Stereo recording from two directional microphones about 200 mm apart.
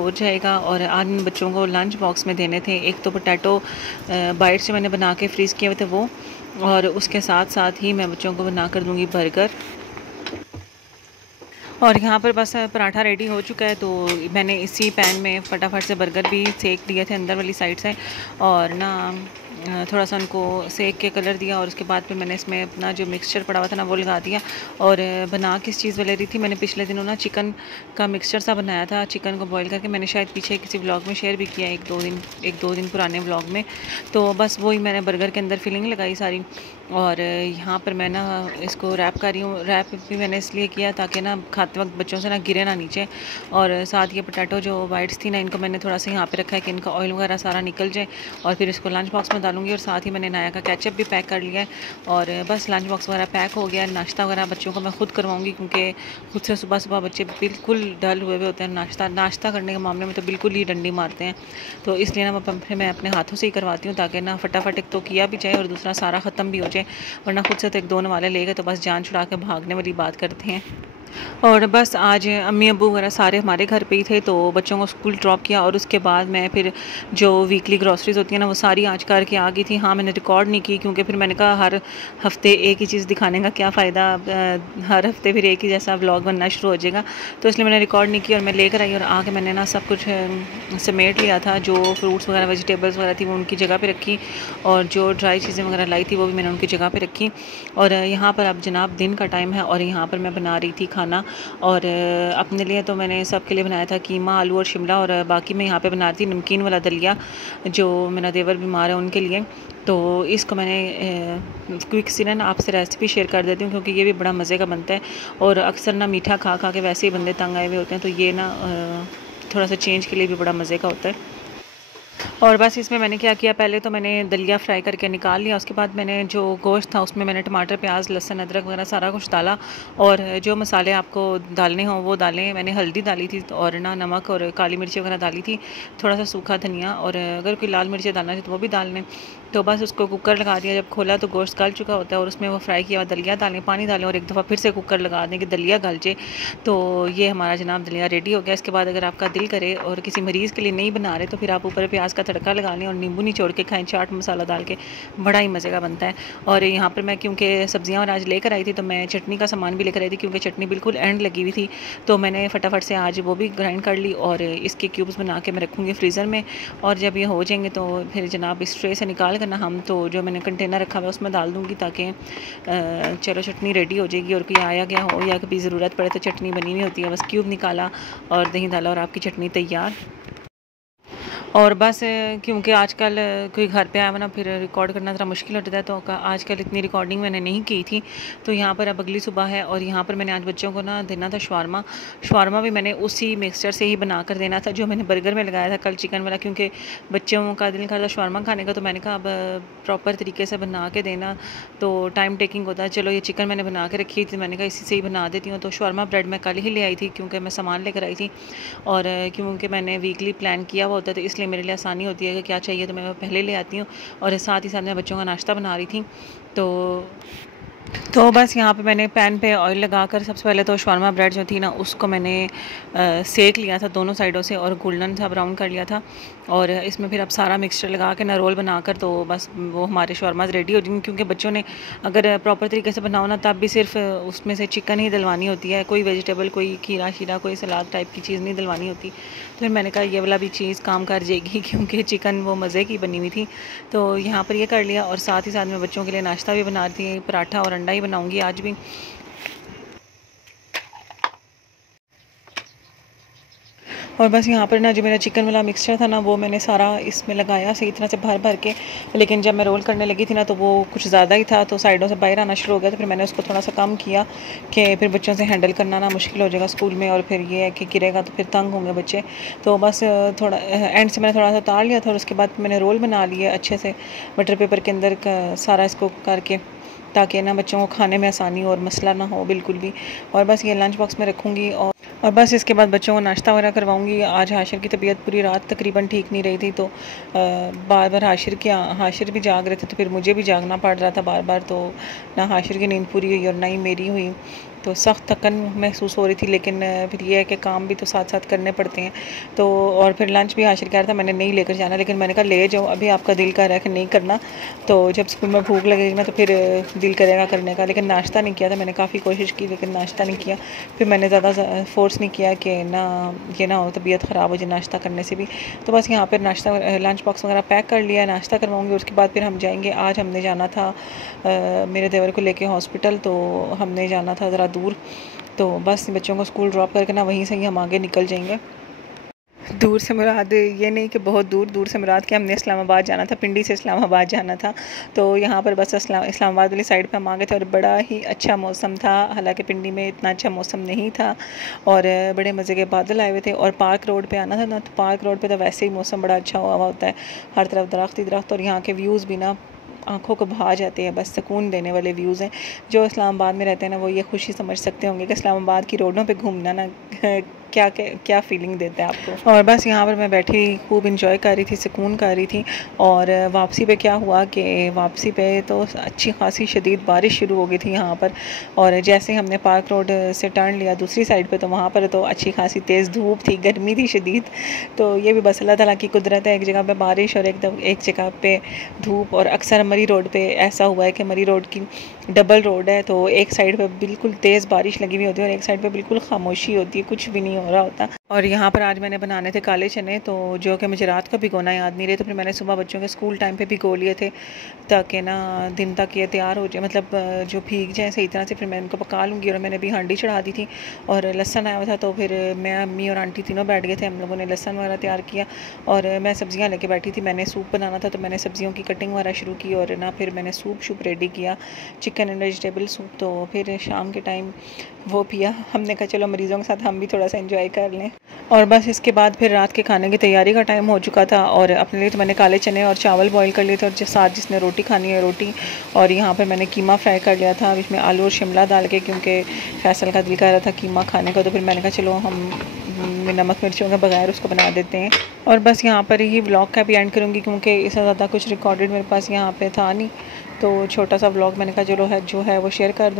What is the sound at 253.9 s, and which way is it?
Speech, 45° left (ahead or behind).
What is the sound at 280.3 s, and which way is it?
Speech, 45° left (ahead or behind).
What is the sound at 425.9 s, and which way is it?
A woman's voice, 40° left (ahead or behind).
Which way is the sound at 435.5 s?
45° left (ahead or behind).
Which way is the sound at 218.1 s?
45° left (ahead or behind).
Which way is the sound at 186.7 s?
45° left (ahead or behind).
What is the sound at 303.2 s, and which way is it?
Speech, 40° left (ahead or behind).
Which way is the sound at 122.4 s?
45° left (ahead or behind).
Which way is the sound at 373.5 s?
40° left (ahead or behind).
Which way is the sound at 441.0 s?
45° left (ahead or behind).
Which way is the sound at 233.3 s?
45° left (ahead or behind).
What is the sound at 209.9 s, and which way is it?
Speech, 40° left (ahead or behind).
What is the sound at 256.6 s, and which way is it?
Speech, 40° left (ahead or behind).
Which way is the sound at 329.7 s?
55° left (ahead or behind).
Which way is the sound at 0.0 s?
45° left (ahead or behind).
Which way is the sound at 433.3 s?
45° left (ahead or behind).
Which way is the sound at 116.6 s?
35° left (ahead or behind).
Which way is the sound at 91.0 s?
50° left (ahead or behind).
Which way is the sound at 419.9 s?
45° left (ahead or behind).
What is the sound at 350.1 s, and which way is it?
Speech, 40° left (ahead or behind).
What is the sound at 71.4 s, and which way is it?
Speech, 45° left (ahead or behind).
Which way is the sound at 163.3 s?
45° left (ahead or behind).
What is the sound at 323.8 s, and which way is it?
Speech, 40° left (ahead or behind).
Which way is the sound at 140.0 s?
45° left (ahead or behind).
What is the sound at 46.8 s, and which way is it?
Speech, 45° left (ahead or behind).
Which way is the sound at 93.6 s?
45° left (ahead or behind).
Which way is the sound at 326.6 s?
35° left (ahead or behind).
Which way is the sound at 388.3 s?
55° left (ahead or behind).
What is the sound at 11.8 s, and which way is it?
Speech, 55° left (ahead or behind).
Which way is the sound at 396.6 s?
45° left (ahead or behind).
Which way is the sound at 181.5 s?
45° left (ahead or behind).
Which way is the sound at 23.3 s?
45° left (ahead or behind).